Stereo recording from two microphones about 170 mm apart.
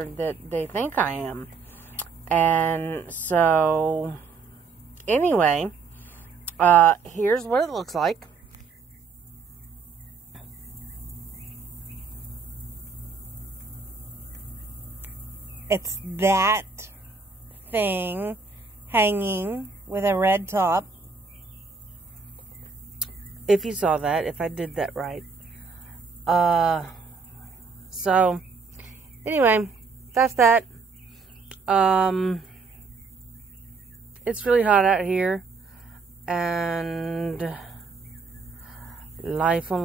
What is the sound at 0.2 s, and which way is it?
A woman's voice, 10° left (ahead or behind).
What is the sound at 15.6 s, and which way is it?
Speech, 15° right (ahead or behind).